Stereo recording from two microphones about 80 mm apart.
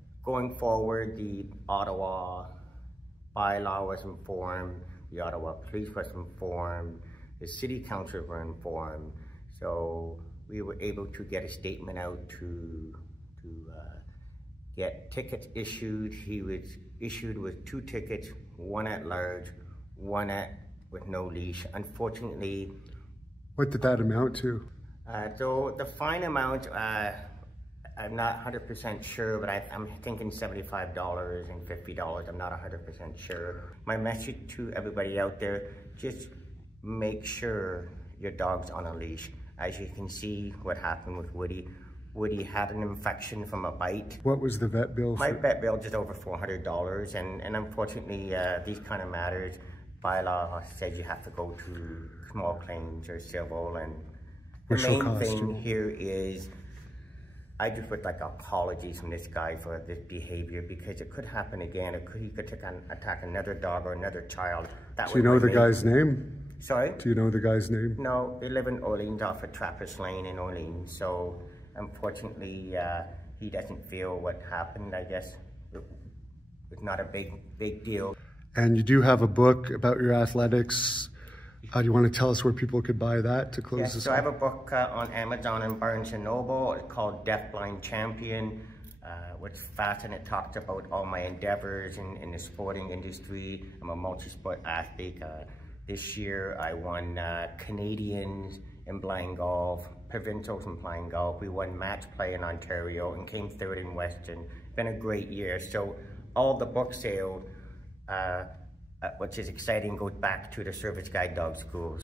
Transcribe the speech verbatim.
Going forward, the Ottawa bylaw was informed, the Ottawa Police was informed, the City Council were informed, so we were able to get a statement out to, to uh, get tickets issued. He was issued with two tickets, one at large, one at with no leash. Unfortunately, what did that amount to? Uh, so the fine amount, uh, I'm not one hundred percent sure, but I, I'm thinking seventy-five dollars and fifty dollars. I'm not one hundred percent sure. My message to everybody out there, just make sure your dog's on a leash. As you can see what happened with Woody. Woody had an infection from a bite. What was the vet bill? My vet bill just over four hundred dollars, and, and unfortunately uh, these kind of matters, bylaw says you have to go to small claims or civil, and the Which main thing here is I just would like apologies from this guy for this behavior, because it could happen again. It could, he could take an, attack another dog or another child. That Do you know the guy's name? Sorry? Do you know the guy's name? No, they live in Orleans off of Trappers Lane in Orleans, so unfortunately uh, he doesn't feel what happened. I guess it was not a big, big deal. And you do have a book about your athletics. Uh, do you want to tell us where people could buy that to close yes, this so up? I have a book uh, on Amazon and Barnes and Noble. It's called Deafblind Champion, uh, which fast, and it talks about all my endeavors in, in the sporting industry. I'm a multi-sport athlete. Uh, this year I won uh, Canadians in blind golf, provincials in blind golf. We won match play in Ontario and came third in Western. Been a great year. So all the book sales, uh, Uh, which is exciting, goes back to the Service Guide Dog Schools.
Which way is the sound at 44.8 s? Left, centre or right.
Left.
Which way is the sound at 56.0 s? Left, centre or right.
Centre.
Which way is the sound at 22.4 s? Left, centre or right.
Centre.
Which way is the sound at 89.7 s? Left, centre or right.
Left.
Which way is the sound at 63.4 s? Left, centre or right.
Left.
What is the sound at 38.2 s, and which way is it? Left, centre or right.
Speech, left.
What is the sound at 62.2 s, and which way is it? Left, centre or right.
A man's voice, left.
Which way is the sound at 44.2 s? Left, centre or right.
Left.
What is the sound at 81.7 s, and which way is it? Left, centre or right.
Speech, centre.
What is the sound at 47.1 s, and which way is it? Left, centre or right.
A man's voice, left.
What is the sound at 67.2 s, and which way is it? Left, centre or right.
A man's voice, left.